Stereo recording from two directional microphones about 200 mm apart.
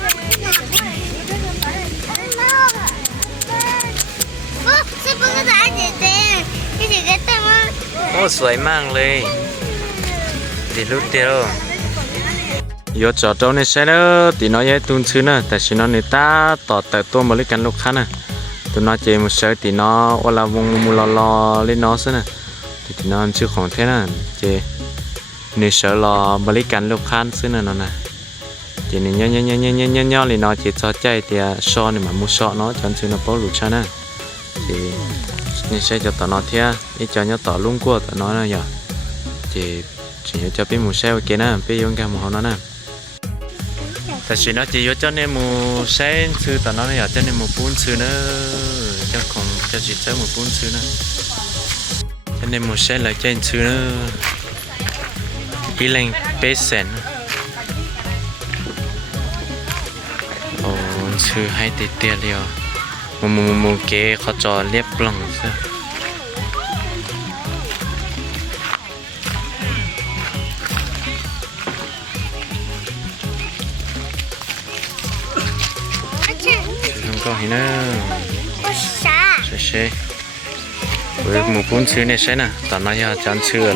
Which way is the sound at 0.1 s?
5° left (ahead or behind).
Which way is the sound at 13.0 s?
Centre (ahead or behind).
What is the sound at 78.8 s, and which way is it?
Music, 30° left (ahead or behind).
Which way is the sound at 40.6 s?
Centre (ahead or behind).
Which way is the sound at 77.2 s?
Centre (ahead or behind).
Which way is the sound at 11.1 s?
5° right (ahead or behind).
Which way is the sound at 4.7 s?
35° left (ahead or behind).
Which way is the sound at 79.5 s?
5° left (ahead or behind).